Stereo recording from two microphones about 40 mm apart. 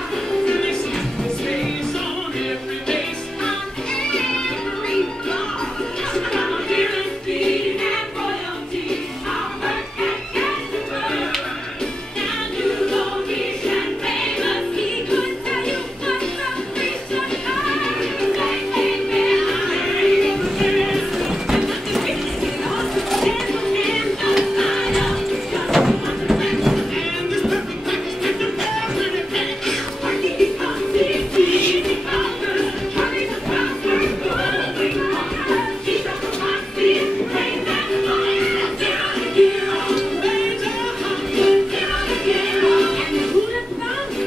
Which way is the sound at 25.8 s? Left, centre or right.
Centre.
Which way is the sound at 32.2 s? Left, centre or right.
Centre.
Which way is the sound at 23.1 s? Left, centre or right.
Centre.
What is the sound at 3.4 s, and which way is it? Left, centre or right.
Music, centre.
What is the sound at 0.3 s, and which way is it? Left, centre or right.
Music, centre.